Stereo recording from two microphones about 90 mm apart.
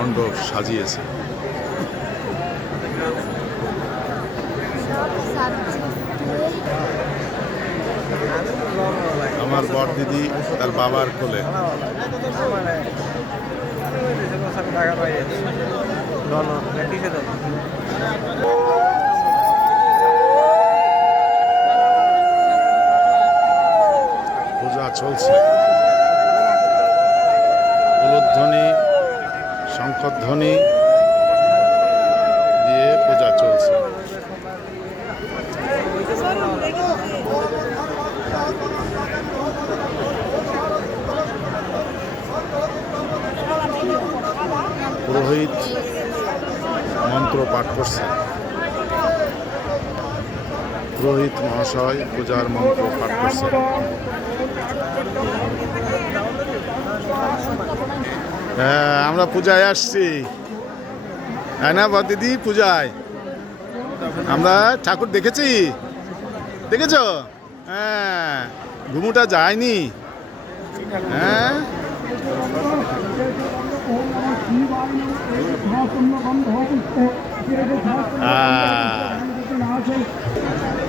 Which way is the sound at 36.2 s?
35° right (ahead or behind).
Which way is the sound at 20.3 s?
20° right (ahead or behind).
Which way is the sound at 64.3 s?
5° left (ahead or behind).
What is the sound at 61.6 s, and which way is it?
A man's voice, centre (ahead or behind).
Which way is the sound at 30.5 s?
30° right (ahead or behind).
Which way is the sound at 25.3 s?
35° right (ahead or behind).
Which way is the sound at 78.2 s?
15° right (ahead or behind).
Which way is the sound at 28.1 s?
15° left (ahead or behind).